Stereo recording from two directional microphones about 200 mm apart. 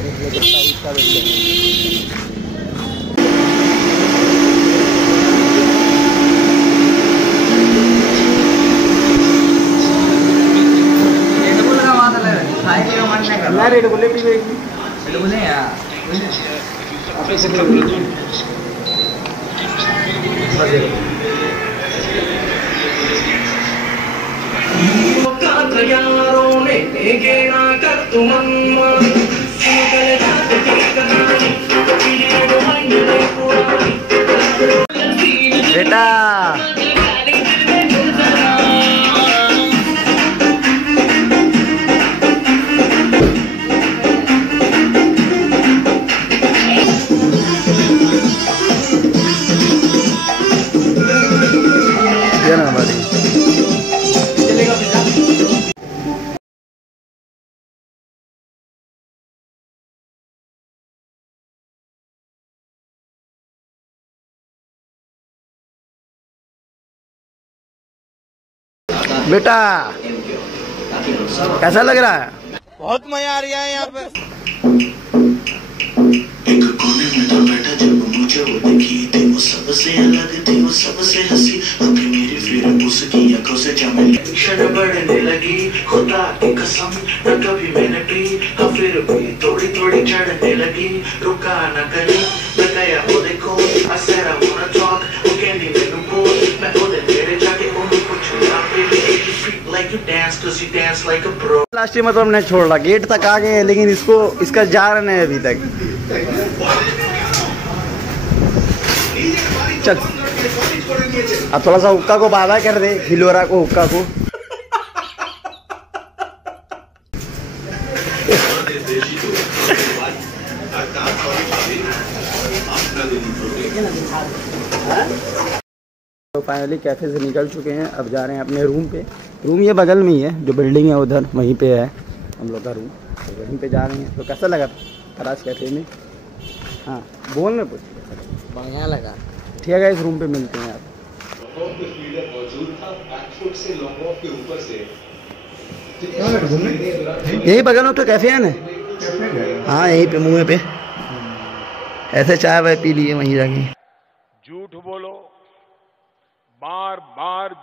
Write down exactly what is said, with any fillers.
Red बोले भी red बोले यार आपसे सब बोले तो यारों ने देखे ना कर तुम सिंगल जाते कहानी पीड़े को मंडले पुरानी बेटा बेटा कैसा लग रहा है? बहुत मजा आ रहा है यहाँ पे। एक कोने में तो बैठा जब मुझे वो देखी थी, वो सबसे अलग थी, वो सबसे हंसी, अभी मेरी फिर उसकी आंखों से जामे क्षण बढ़ने लगी। खुदा की कसम न कभी मैंने पी, हाँ फिर भी थोड़ी थोड़ी चढ़ने लगी। रुका न करी मैं गया वो देखो असरा वो न टॉक वो कैंडी मेनू बोल मैं उधर मेरे जाके उन्हें कुछ ना P. Like you dance, cause you dance like a pro. Last time मतलब नहीं छोड़ रहा, गेट तक आ गए लेकिन इसको इसका जा रहा है अभी तक। चल अब थोड़ा सा हुक्का को बाधा कर दे, हिलोरा को हुक्का को। तो फाइनली कैफ़े से निकल चुके हैं, अब जा रहे हैं अपने रूम पे। रूम ये बगल में ही है, जो बिल्डिंग है उधर वहीं पे है हम लोग का रूम, तो वहीं पे जा रहे हैं। तो कैसा लगा फराज कैफ़े में? हाँ बोल में पूछ, बढ़िया लगा। ठीक है, इस रूम पे मिलते हैं आप। यही बगल में तो कैफ़े है ना? हाँ यहीं पे मुँह पे ऐसे चाय वाय पी लिए वहीं जाके। झूठ बोलो बार बार।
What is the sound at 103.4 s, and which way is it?
Speech, 15° left (ahead or behind).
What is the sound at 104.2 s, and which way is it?
Speech, 5° left (ahead or behind).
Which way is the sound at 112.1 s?
10° left (ahead or behind).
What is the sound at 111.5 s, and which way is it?
A man's voice, 10° right (ahead or behind).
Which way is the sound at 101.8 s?
5° left (ahead or behind).